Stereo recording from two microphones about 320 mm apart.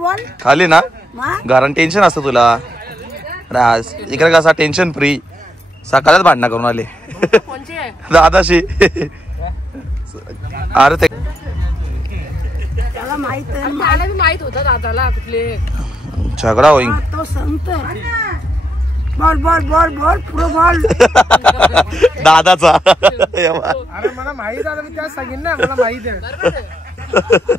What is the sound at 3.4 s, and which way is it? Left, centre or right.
A man's voice, centre.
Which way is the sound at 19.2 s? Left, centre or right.
Centre.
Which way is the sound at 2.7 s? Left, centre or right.
Right.